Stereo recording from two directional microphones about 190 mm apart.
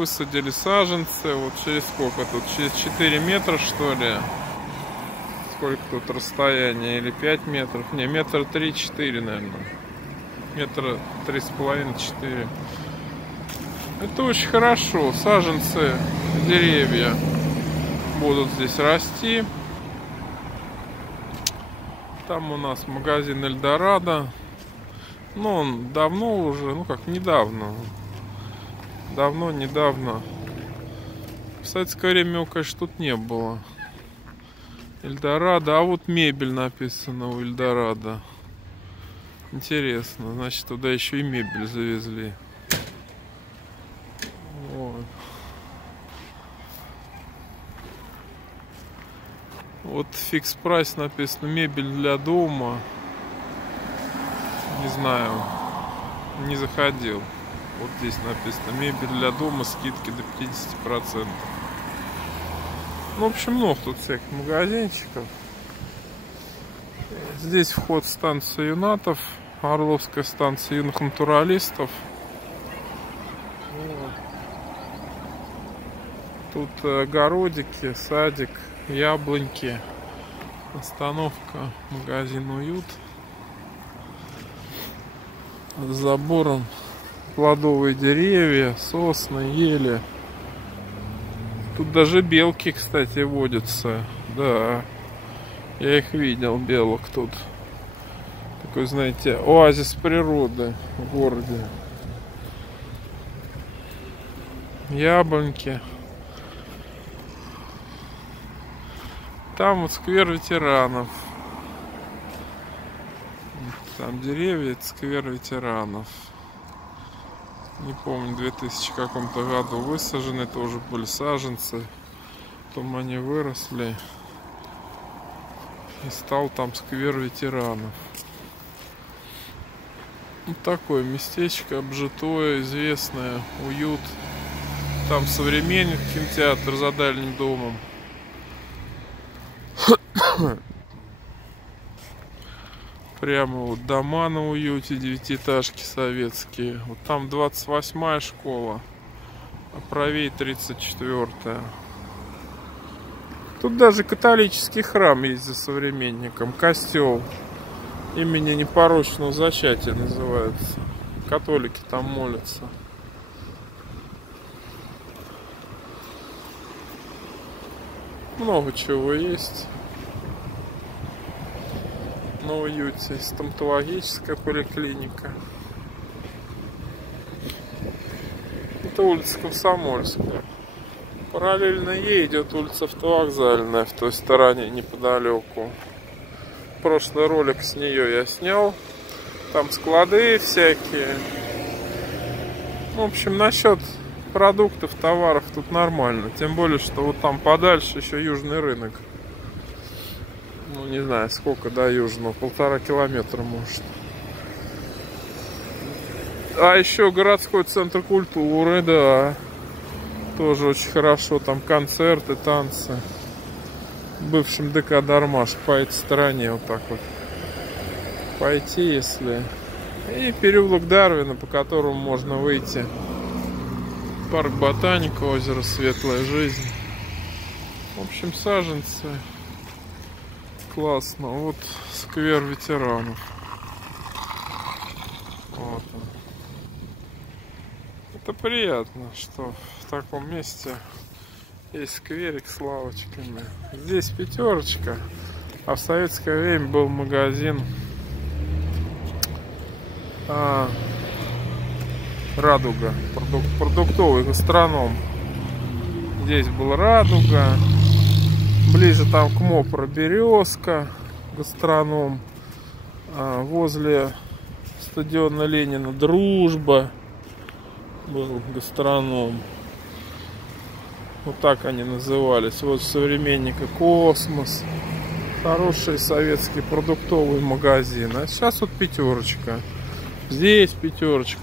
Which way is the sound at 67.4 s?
20° right (ahead or behind).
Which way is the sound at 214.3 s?
20° right (ahead or behind).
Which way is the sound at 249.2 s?
15° right (ahead or behind).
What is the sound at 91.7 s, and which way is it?
Speech, 5° right (ahead or behind).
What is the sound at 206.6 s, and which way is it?
Speech, 10° right (ahead or behind).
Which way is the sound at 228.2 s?
10° right (ahead or behind).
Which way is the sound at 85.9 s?
30° right (ahead or behind).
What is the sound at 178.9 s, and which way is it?
Speech, 10° right (ahead or behind).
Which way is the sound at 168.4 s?
25° right (ahead or behind).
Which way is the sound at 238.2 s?
5° left (ahead or behind).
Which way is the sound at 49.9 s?
5° left (ahead or behind).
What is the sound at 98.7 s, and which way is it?
Speech, centre (ahead or behind).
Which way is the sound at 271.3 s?
25° right (ahead or behind).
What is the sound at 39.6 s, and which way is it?
Speech, centre (ahead or behind).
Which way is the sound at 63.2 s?
Centre (ahead or behind).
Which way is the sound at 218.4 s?
20° right (ahead or behind).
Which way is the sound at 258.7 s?
20° right (ahead or behind).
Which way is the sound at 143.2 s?
Centre (ahead or behind).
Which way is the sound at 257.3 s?
10° right (ahead or behind).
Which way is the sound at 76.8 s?
10° right (ahead or behind).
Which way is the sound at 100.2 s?
20° left (ahead or behind).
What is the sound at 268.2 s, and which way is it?
Speech, 30° right (ahead or behind).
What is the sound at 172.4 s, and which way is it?
Speech, 20° right (ahead or behind).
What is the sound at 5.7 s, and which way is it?
Speech, 10° right (ahead or behind).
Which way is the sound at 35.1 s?
5° right (ahead or behind).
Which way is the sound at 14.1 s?
5° right (ahead or behind).